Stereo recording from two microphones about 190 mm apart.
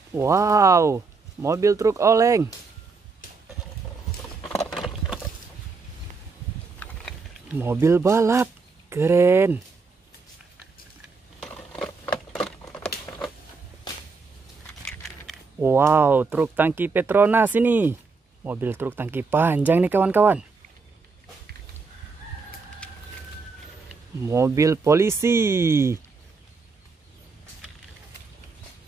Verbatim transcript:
Wow, mobil truk oleng. Mobil balap, keren. Wow, truk tangki Petronas ini. Mobil truk tangki panjang nih kawan-kawan. Mobil polisi.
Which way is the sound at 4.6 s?
Centre (ahead or behind).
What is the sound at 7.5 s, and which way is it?
Speech, 15° right (ahead or behind).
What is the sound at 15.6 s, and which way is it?
Speech, 10° right (ahead or behind).